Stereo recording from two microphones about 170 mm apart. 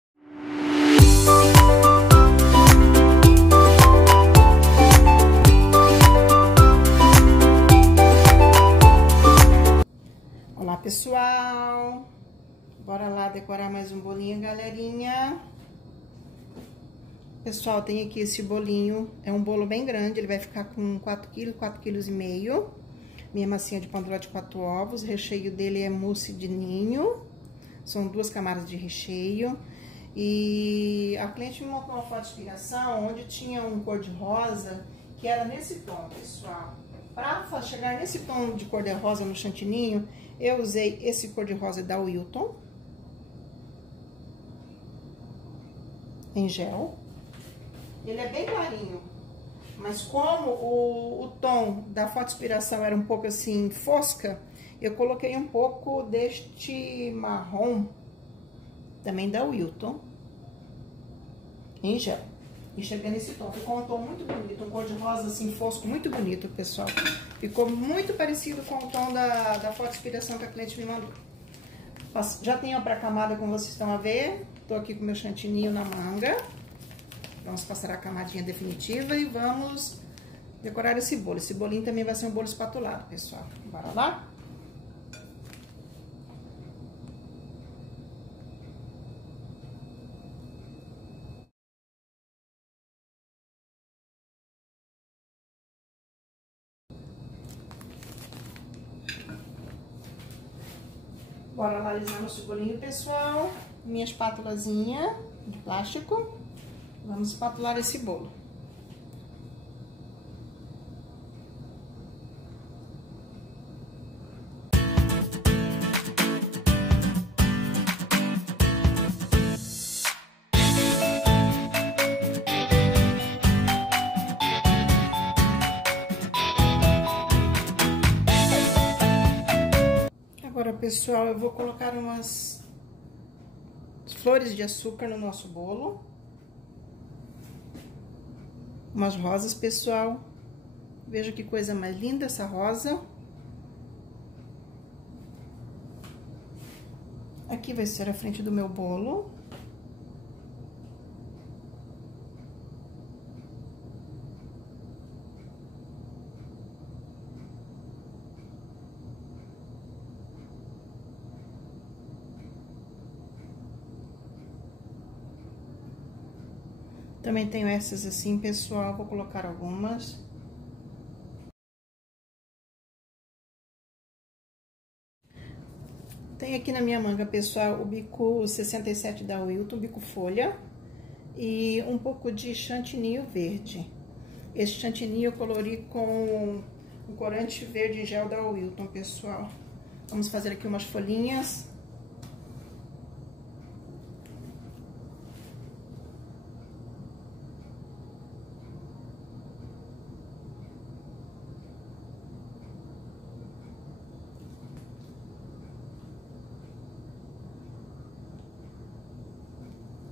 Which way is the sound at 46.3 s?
50° left (ahead or behind).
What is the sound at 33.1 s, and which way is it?
A woman's voice, 50° left (ahead or behind).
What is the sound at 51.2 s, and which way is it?
A woman's voice, 50° left (ahead or behind).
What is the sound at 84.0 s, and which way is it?
Speech, 35° left (ahead or behind).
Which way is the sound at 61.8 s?
50° left (ahead or behind).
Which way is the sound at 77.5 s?
50° left (ahead or behind).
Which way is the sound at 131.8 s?
55° left (ahead or behind).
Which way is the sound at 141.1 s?
50° left (ahead or behind).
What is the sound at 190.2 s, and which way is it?
A woman's voice, 50° left (ahead or behind).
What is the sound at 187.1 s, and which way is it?
A woman's voice, 60° left (ahead or behind).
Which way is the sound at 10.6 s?
50° left (ahead or behind).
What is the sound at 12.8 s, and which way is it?
Speech, 55° left (ahead or behind).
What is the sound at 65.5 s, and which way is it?
A woman's voice, 45° left (ahead or behind).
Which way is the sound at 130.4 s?
50° left (ahead or behind).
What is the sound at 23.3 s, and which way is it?
A woman's voice, 45° left (ahead or behind).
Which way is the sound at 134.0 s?
55° left (ahead or behind).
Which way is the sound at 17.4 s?
40° left (ahead or behind).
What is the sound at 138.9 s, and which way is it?
Speech, 45° left (ahead or behind).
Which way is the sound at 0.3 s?
Centre (ahead or behind).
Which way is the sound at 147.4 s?
40° left (ahead or behind).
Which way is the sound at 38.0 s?
50° left (ahead or behind).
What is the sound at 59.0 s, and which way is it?
A woman's voice, 45° left (ahead or behind).